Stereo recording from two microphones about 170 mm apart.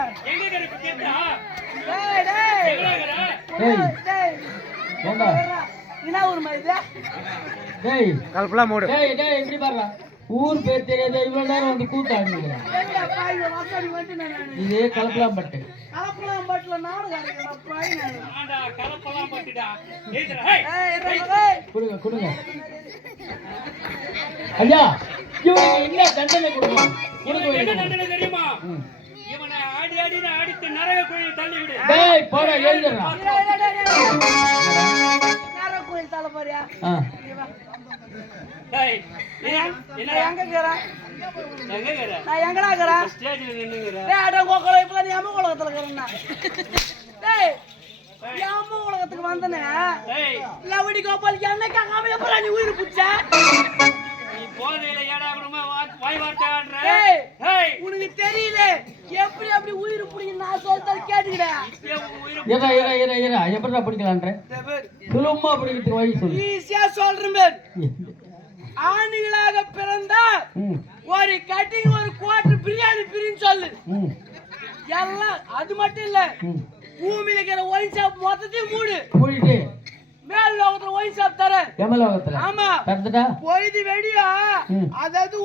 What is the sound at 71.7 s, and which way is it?
Speech, 10° right (ahead or behind).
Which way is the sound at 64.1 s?
5° left (ahead or behind).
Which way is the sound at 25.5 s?
20° left (ahead or behind).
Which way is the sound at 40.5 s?
15° right (ahead or behind).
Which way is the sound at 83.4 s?
55° right (ahead or behind).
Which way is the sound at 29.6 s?
25° left (ahead or behind).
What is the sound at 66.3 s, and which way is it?
A woman's voice, 40° right (ahead or behind).